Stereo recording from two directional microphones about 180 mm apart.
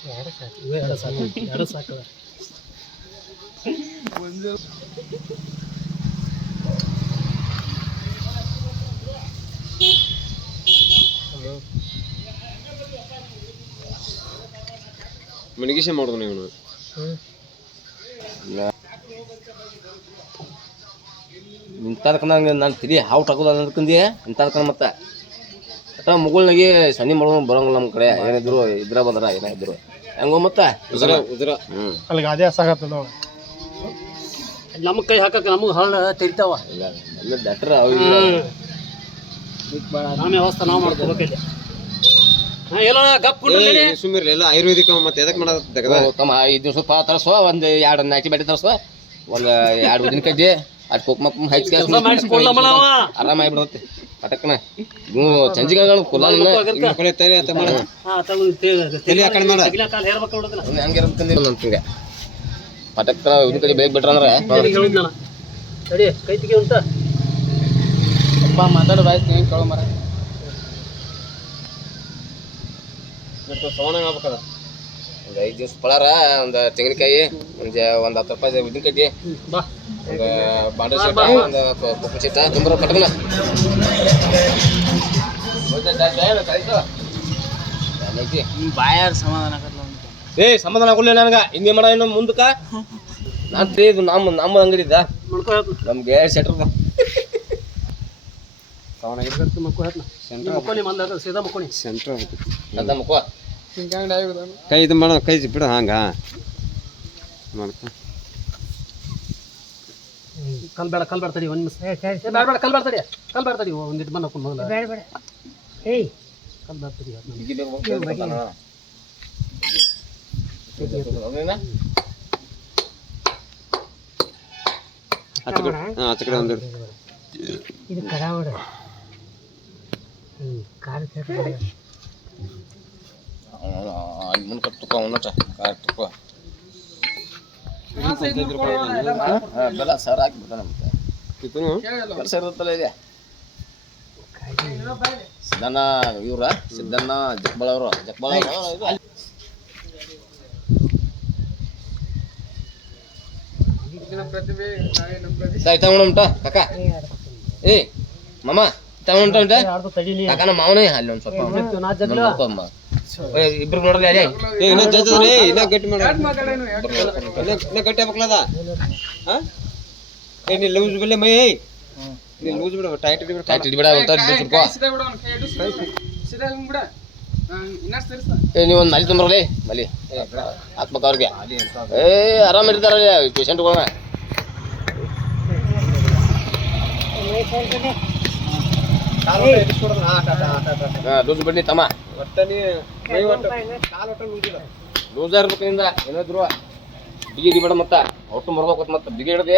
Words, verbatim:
ಮನಿಗಿಶೆ ಮಾಡ್ತಾನೆ ಇವನು. ಇಂಥದಕ್ಕೆ ನಂಗೆ ನಾನು ತಿರಿ ಹಾವು ಹಾಕೋದು ಅಂದ್ಕಂದಿ ಇಂಥದಕ್ಕೆ ಮತ್ತೆ ಅಥವಾ ಮುಗುಳ್ನಾಗೆ ಸನಿ ಮಾಡೋದು ಬರೋಂಗಿಲ್ಲ ನಮ್ಮ ಕಡೆ. ಏನಿದ್ರು ಇದ್ರ ಬಂದ್ರ ಏನಾದ್ರು ಹೆಂಗೋ ಮತ್ತೆ ಉದ್ರ ಉದ್ರ ಹ್ಞೂ ಅಲ್ಲಿಗೆ ಅದೇ ಸಾಕತ್ತದ ನಮ್ಮ ಕೈ ಹಾಕಕ್ಕೆ ನಮಗೆ ಹಳ್ಳ ತೆರಿತಾವ. ಇಲ್ಲ ಎಲ್ಲ ಡಾಕ್ಟ್ರ ಅವ್ರಿಗೆ ನಮ್ಮ ವ್ಯವಸ್ಥೆ ನಾವು ಮಾಡ್ಕೋಬೇಕಿಲ್ಲ. ಸುಮ್ಮಿರ್ಲಿ ಎಲ್ಲ ಆಯುರ್ವೇದಿಕ್ ಮತ್ತೆ ಎದಕ್ಕೆ ಮಾಡೋದು ಐದು ದಿವಸ ಪಾ ತರಿಸುವ ಒಂದು ಎರಡು ನಾಲ್ಕು ಬೆಟ್ಟೆ ತರಿಸುವ ಒಂದು ಎರಡು ಉದಿನ ಕಡ್ಡಿ ಅದು ಕುಕ್ಮ ಹಚ್ಚಿ ಆರಾಮಾಗಿ ಬಿಡುತ್ತೆ ಪಟಕ್ಕನ. ನೀವು ಸಂಜಿಗೆ ಕುಲ್ಲ ಹಂಗಿರಂತಂಗೆ ಪಟಕ್ಕನ ಉದಿನ ಕಡ್ಡಿ ಬೇಗ ಬಿಟ್ರ ಅಂದ್ರೆ ಮಾತಾಡೋ ಬಾಯ್ತು ನೀವು ಕೇಳೋ ಮರ ಸವನಾಗ ಆಗ್ಬೇಕದ. ಒಂದು ಐದು ದಿವ್ಸ ಪಳಾರ ಒಂದು ತೆಂಗಿನಕಾಯಿ ಒಂದು ಒಂದು ಹತ್ತು ರೂಪಾಯಿ ಉದ್ದಿನ ಕಡ್ಡಿ ಒಂದು ಬಾಂಡ್ರ ಚೀಟ ಒಂದು ಕೊಬ್ಬರಿ ಚೀಟ ತುಂಬ ಪಟ್ಕನ ಬಾಯಾರ ಸಮಾಧಾನ ಏ ಸಮಾಧಾನ ಆಗೋಲ್ಲ ನನಗೆ. ಹಿಂಗೆ ಮಾಡ ಇನ್ನು ಮುಂದಕ್ಕೆ ನಾನು ಇದು ನಮ್ಮ ನಮ್ಮ ಅಂಗಡಿ ಇದ್ದ ನಮ್ಗೆ ಸೆಟ್ರ್ ಕೈ ಇದು ಮಾಡೋ ಕೈ ಬಿಡ ಹಂಗ ಮಾಡ್ತಾ ಕಲ್ಬೇಡ ಕಲ್ಬೇಡ ತಡಿ ಒಂದು ಬೇಡ ಕಲ್ಬೇಡ ತಡಿ ಕಲ್ಬೇಡ ತಡಿ ಒಂದಿಟ್ಟು ಬಂದು ಹಾಕೊಂಡು ಮೊದಲ ಬೇಡ ಬೇಡ ಏಯ್ ಕಲ್ಬೇಡ ತಡಿ ಆಚೆ ಕಡೆ ಒಂದು ಇದು ಕಡಾವಡ ಕಾರ್ ಮುಂದೆ ತುಪ್ಪ ಉನ್ನಟ ಕಾರ್ ತುಪ್ಪ ಬೆಲ್ಲ ಸರ್ ಹಾಕಿಬಿಟ್ಟ ನಮ್ಗೆ ಕೆಲಸ ಇರುತ್ತಲ್ಲ ಇದೆ. ಸಿದ್ದಣ್ಣ ಇವ್ರ ಸಿದ್ದಣ್ಣ ಜಕ್ಬಾಳ ಅವರು ಜಕ್ಬಾಳ ಉಂಟ ಕಾಕ ಏ ಮಾಮ ಉಂಟ ಉಂಟ ಕಾಕನ ಮಾವನೇ ಅಲ್ಲಿ ಒಂದು ಸ್ವಲ್ಪ ಇಬ್ರು ನೋಡಲ್ಲ ಗಟ್ಟಿ ಗಟ್ಟಿ ಹಾಕ್ಲದ ನೀ ಲೂಸ್ ಬಿಡ್ಲೆ ಮೈ ನೀ ಲೂಸ್ ಬಿಡ ಟೈಟ್ ಇಡ್ಬಿಡ ಟೈಟ್ ಇಡ್ಬಿಡ ನೀವು ಒಂದು ಮಲಿ ತುಂಬ್ರಲಿ ಮಲಿ ಹಾಕ್ಬೇಕ ಅವ್ರಿಗೆ. ಏ ಆರಾಮ ಇರ್ತಾರಲ್ಲ ಪೇಷಂಟ್ಗಳನ್ನ. ಲೂಸ್ ಬಿಡ್ನಿ ತಮ್ಮ ಲೂಸ್ ಇರ್ಬೇಕಿಂದ ಏನಾದ್ರು ಬಿಗಿ ಹಿಡಿಬೇಡ ಮತ್ತ ಒಟ್ಟು ಮರ್ಬೇಕು ಮತ್ತೆ ಬಿಗಿ ಹಿಡ್ದೆ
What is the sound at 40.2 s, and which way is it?
Speech, 40° left (ahead or behind).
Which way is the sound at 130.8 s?
10° right (ahead or behind).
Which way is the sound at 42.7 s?
40° left (ahead or behind).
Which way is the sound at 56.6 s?
40° left (ahead or behind).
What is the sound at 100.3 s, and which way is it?
Speech, 35° left (ahead or behind).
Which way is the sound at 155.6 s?
40° left (ahead or behind).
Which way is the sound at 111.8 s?
Centre (ahead or behind).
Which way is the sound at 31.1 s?
35° left (ahead or behind).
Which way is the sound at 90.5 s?
40° right (ahead or behind).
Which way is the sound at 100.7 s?
10° left (ahead or behind).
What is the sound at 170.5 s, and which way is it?
A man's voice, 45° left (ahead or behind).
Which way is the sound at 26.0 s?
40° right (ahead or behind).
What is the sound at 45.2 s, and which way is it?
Speech, 40° left (ahead or behind).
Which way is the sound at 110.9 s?
15° left (ahead or behind).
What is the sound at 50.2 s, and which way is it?
Speech, 60° right (ahead or behind).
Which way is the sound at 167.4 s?
35° left (ahead or behind).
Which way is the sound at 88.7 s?
15° left (ahead or behind).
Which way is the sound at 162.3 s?
45° left (ahead or behind).